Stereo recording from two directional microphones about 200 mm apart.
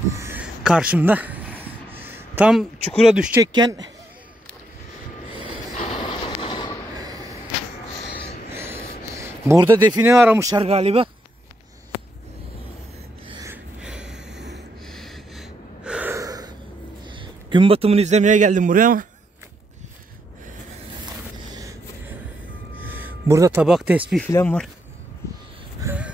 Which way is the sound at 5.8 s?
30° left (ahead or behind).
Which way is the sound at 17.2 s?
25° right (ahead or behind).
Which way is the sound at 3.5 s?
20° right (ahead or behind).